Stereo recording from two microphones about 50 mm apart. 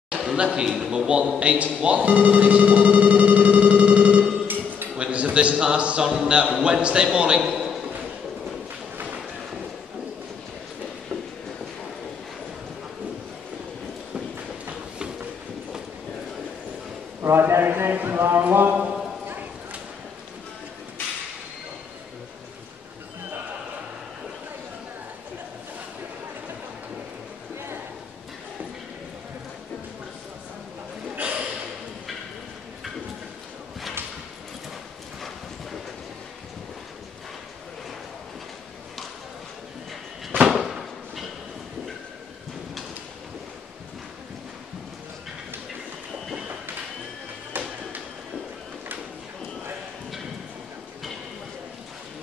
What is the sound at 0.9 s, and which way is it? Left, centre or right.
A man's voice, right.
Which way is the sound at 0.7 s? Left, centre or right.
Centre.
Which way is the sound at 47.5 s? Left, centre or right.
Right.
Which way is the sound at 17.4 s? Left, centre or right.
Right.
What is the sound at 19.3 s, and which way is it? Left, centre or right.
Bow-wow, right.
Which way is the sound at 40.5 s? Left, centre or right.
Centre.